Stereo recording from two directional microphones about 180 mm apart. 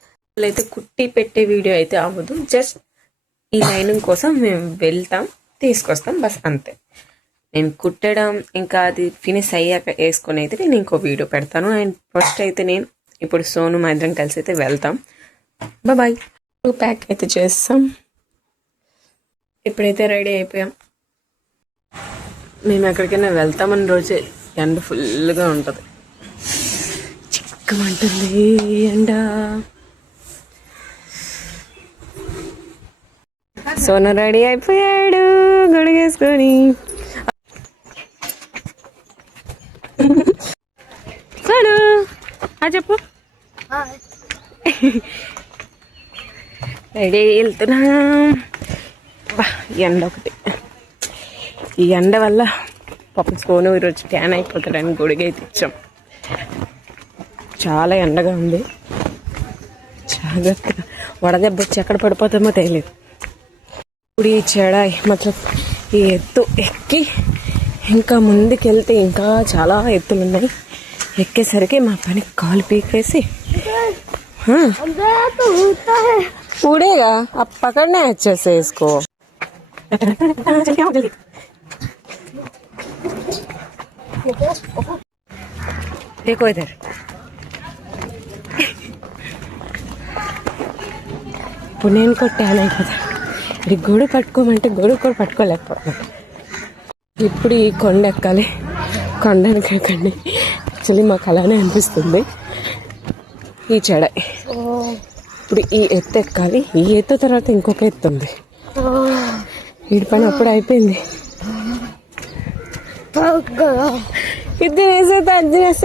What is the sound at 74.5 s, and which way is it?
Speech, 15° left (ahead or behind).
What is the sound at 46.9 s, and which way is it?
Speech, 5° left (ahead or behind).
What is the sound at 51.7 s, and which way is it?
Speech, 10° left (ahead or behind).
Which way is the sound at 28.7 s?
5° left (ahead or behind).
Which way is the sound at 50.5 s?
55° right (ahead or behind).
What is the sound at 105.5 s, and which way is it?
Speech, 20° left (ahead or behind).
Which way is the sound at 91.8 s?
15° left (ahead or behind).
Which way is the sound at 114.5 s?
25° left (ahead or behind).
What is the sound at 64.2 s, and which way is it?
Speech, 15° left (ahead or behind).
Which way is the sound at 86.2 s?
10° left (ahead or behind).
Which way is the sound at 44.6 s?
10° left (ahead or behind).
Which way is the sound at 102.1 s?
20° left (ahead or behind).